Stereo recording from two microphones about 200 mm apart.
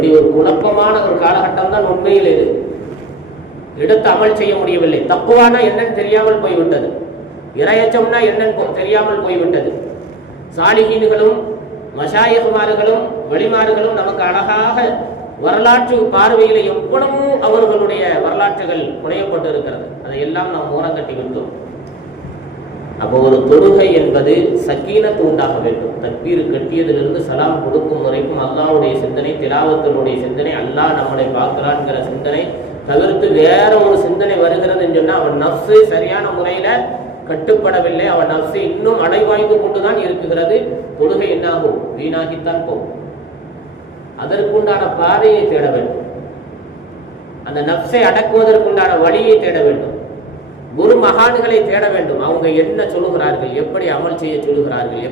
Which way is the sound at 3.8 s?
55° left (ahead or behind).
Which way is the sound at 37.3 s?
65° left (ahead or behind).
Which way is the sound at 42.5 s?
55° left (ahead or behind).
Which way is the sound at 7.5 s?
60° left (ahead or behind).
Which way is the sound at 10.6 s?
60° left (ahead or behind).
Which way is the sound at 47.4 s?
55° left (ahead or behind).